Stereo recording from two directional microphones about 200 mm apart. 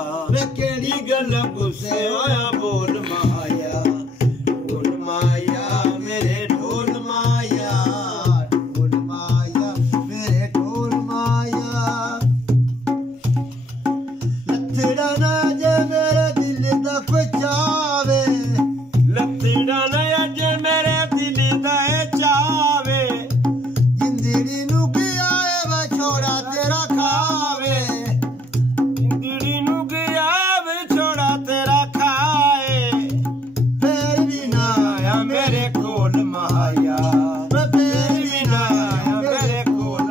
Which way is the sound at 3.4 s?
40° left (ahead or behind).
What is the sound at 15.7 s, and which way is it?
Music, 5° right (ahead or behind).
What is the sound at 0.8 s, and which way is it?
Music, 50° left (ahead or behind).